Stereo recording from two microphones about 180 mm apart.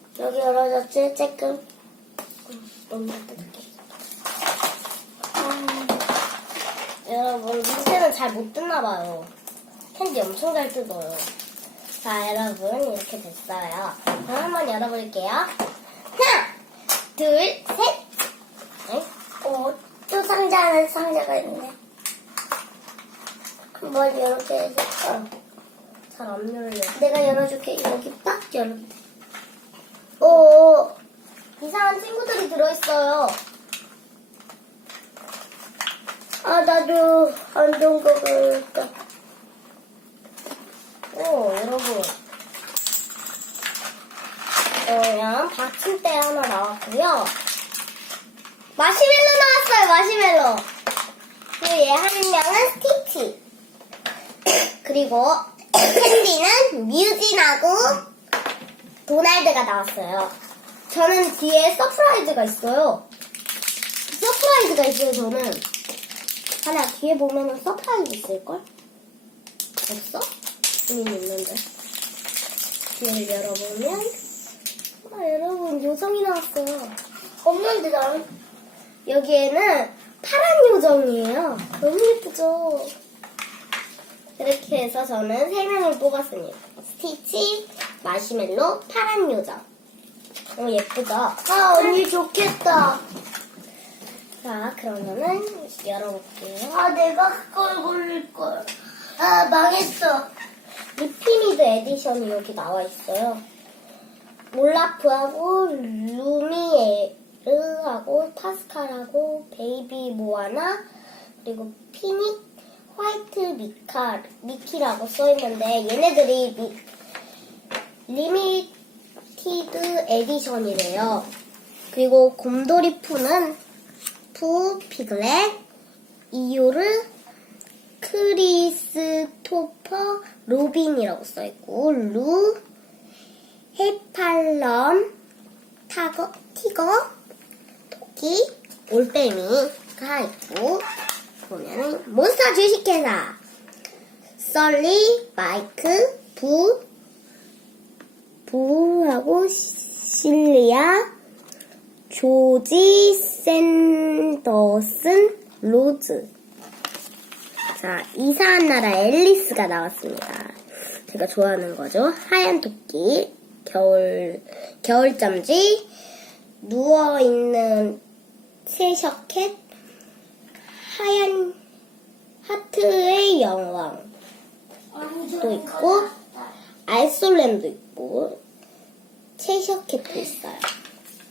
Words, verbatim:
여기 열어졌지? 쬐끔. 너무 뜯을게. 음, 여러분, 밑에는 잘 못 뜯나봐요. 캔디 엄청 잘 뜯어요. 자, 여러분, 이렇게 됐어요. 그럼 한번 열어볼게요. 하나, 둘, 셋. 응? 오, 또 상자 안에 상자가 있네. 한번 이렇게 해서 잘 안 열려. 내가 열어줄게. 여기 딱 열어. 오, 이상한 친구들이 들어있어요. 아, 나도 안 좋은 거 그럴까. 오, 여러분. 그러면 받침대 하나 나왔고요. 마시멜로 나왔어요, 마시멜로. 그리고 얘 한 명은 스티치. 그리고 캔디는 뮤진하고 도날드가 나왔어요. 저는 뒤에 서프라이즈가 있어요. 서프라이즈가 있어요, 저는. 하나 뒤에 보면은 서프라이즈 있을걸? 없어? 음, 있는데. 뒤를 열어보면, 아, 여러분, 요정이 나왔어요. 없는데, 나는. 여기에는 파란 요정이에요. 너무 예쁘죠? 이렇게 해서 저는 세 명을 뽑았습니다. 스티치, 마시멜로, 파란 요정. 너무 예쁘죠? 아, 언니 좋겠다. 자, 그러면은 열어볼게요. 아, 내가 그걸 고를걸. 아, 망했어. 리피미드 에디션이 여기 나와 있어요. 올라프하고 루미에르하고 파스칼하고 베이비 모아나 그리고 피닉, 화이트 미카, 미키라고 써있는데 얘네들이 미, 리미티드 에디션이래요. 그리고 곰돌이 푸는 푸, 피글렛, 이오르, 크리스토퍼, 로빈이라고 써있고 루, 헤팔럼, 타거, 티거, 토끼, 올빼미가 있고 보면은 몬스터 주식회사, 썰리, 마이크, 부, 부하고 실리아, 조지, 샌더슨, 로즈. 자, 이상한 나라 앨리스가 나왔습니다. 제가 좋아하는 거죠. 하얀 토끼, 겨울, 겨울잠쥐, 누워있는 세셔캣, 하얀 하트의 여왕 도 있고, 알솔렘도 있고, 채셔캣도 있어요.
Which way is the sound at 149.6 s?
30° right (ahead or behind).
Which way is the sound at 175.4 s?
Centre (ahead or behind).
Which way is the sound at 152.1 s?
10° right (ahead or behind).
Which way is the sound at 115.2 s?
10° left (ahead or behind).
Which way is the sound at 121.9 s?
Centre (ahead or behind).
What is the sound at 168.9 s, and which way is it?
A child's voice, 5° right (ahead or behind).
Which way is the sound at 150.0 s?
10° right (ahead or behind).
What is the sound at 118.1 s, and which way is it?
A child's voice, 10° left (ahead or behind).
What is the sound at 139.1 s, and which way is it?
A child's voice, centre (ahead or behind).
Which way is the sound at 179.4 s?
Centre (ahead or behind).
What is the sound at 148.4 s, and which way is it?
Child singing, 10° right (ahead or behind).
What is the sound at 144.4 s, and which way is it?
A child's voice, centre (ahead or behind).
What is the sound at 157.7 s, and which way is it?
Speech, 10° right (ahead or behind).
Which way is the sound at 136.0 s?
Centre (ahead or behind).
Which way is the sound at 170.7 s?
Centre (ahead or behind).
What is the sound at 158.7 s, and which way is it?
A woman's voice, 10° right (ahead or behind).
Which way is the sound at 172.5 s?
Centre (ahead or behind).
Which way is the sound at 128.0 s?
5° right (ahead or behind).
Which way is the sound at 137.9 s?
Centre (ahead or behind).